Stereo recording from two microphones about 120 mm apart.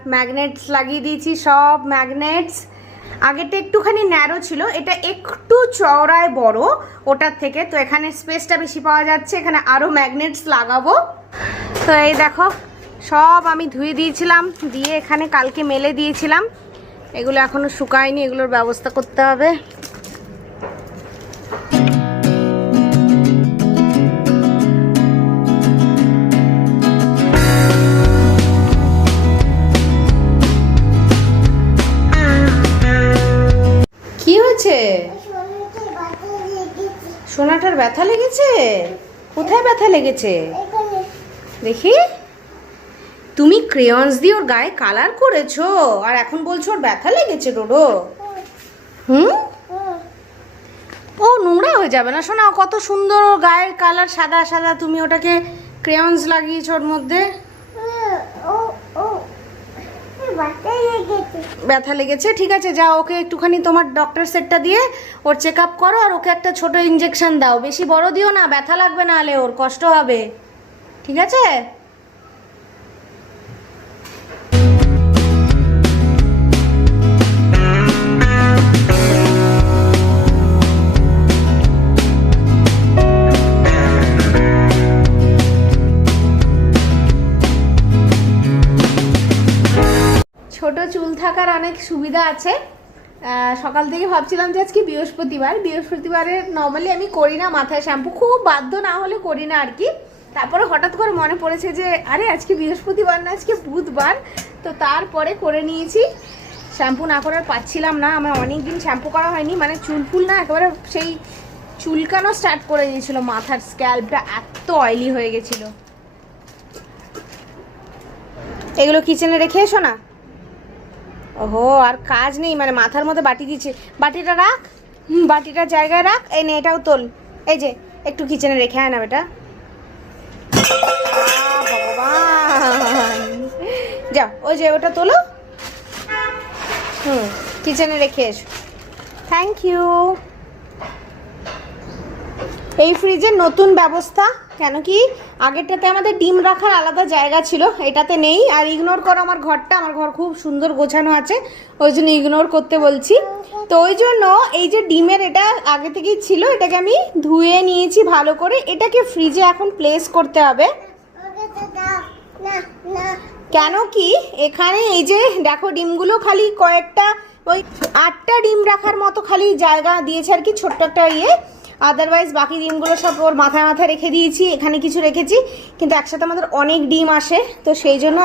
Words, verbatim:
Magnets লাগিয়ে দিয়েছি, সব ম্যাগনেটস। আগেটা একটুখানি ন্যারো ছিল, এটা একটু চওড়ায় বড় ওটার থেকে, তো এখানে স্পেসটা বেশি পাওয়া যাচ্ছে, এখানে আরও ম্যাগনেটস লাগাবো। তো এই দেখো সব আমি ধুয়ে দিয়েছিলাম, দিয়ে এখানে কালকে মেলে দিয়েছিলাম, এগুলো এখনো শুকায়নি, এগুলোর ব্যবস্থা করতে হবে। কি হয়েছে? সোনাটার ব্যথা লেগেছে? কোথায় ব্যথা লেগেছে দেখি? তুমি ক্রেয়ন্স দিয়ে ওর গায়ে কালার করেছো আর এখন বলছো ওর ব্যথা লেগেছে ডোডো? হুম, ও নোংরা হয়ে যাবে না সোনা? কত সুন্দর ওর গায়ের কালার, সাদা সাদা, তুমি ওটাকে ক্রেয়ন্স লাগিয়েছো ওর মধ্যে। ব্যথা লেগেছে? ঠিক আছে, যাও ওকে একটুখানি তোমার ডক্টর সেটটা দিয়ে ওর চেক আপ করো, আর ওকে একটা ছোট ইঞ্জেকশন দাও, বেশি বড় দিও না, ব্যথা লাগবে, না হলে ওর কষ্ট হবে, ঠিক আছে? ছোট চুল থাকার অনেক সুবিধা আছে। সকাল থেকে ভাবছিলাম যে আজকে বৃহস্পতিবার, বৃহস্পতিবারে নর্মালি আমি করি না মাথায় শ্যাম্পু, খুব বাধ্য না হলে করি না আর কি। তারপরে হঠাৎ করে মনে পড়েছে যে আরে আজকে বৃহস্পতিবার না, আজকে বুধবার, তো তারপরে করে নিয়েছি। শ্যাম্পু না করার পাচ্ছিলাম না, আমার অনেক দিন শ্যাম্পু করা হয়নি, মানে চুল ফুল না একেবারে সেই চুলকানো স্টার্ট করে দিয়েছিল, মাথার স্ক্যাল্পটা এত অয়েলি হয়ে গেছিলো। এগুলো কিচেনে রেখে এসো না। ওহো, আর কাজ নেই, মানে মাথার মধ্যে বাটি দিচ্ছে, বাটিটা রাখ, বাটিটা জায়গায় রাখ, এই নে এটাও তোল, এই যে একটু কিচেনে রেখে আয় না বেটা। ভগবান, যাও ওই যে ওটা তোলো, হুম কিচেনে রেখে এসো। Thank you. এই ফ্রিজের নতুন ব্যবস্থা, কেন কি আগেরটাতে আমাদের ডিম রাখার আলাদা জায়গা ছিল, এটাতে নেই। আর ইগনোর করো আমার ঘরটা, আমার ঘর খুব সুন্দর গোছানো আছে, ওই জন্য ইগনোর করতে বলছি। তো ওই জন্য এই যে ডিমের এটা আগে থেকেই ছিল, এটাকে আমি ধুয়ে নিয়েছি ভালো করে, এটাকে ফ্রিজে এখন প্লেস করতে হবে। কেন কি এখানে এই যে দেখো ডিমগুলো খালি কয়েকটা, ওই আটটা ডিম রাখার মতো খালি জায়গা দিয়েছে আর কি, ছোট্ট একটা ইয়ে, আদারওয়াইজ বাকি ডিমগুলো সব ওর মাথায় মাথায় রেখে দিয়েছি, এখানে কিছু রেখেছি, কিন্তু একসাথে আমাদের অনেক ডিম আসে, তো সেই জন্য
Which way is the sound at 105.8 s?
25° right (ahead or behind).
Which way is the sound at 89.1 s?
Centre (ahead or behind).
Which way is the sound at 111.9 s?
15° right (ahead or behind).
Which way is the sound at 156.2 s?
35° right (ahead or behind).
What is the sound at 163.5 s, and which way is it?
A woman's voice, 35° right (ahead or behind).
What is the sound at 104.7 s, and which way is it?
A woman's voice, 5° right (ahead or behind).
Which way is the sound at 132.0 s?
25° right (ahead or behind).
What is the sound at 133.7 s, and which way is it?
A woman's voice, 20° right (ahead or behind).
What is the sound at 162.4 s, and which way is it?
A child's voice, 85° right.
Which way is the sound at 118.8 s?
20° right (ahead or behind).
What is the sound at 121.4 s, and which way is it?
A woman's voice, 15° right (ahead or behind).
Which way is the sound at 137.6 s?
20° right (ahead or behind).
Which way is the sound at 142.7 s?
25° right (ahead or behind).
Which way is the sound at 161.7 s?
60° right (ahead or behind).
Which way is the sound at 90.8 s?
10° right (ahead or behind).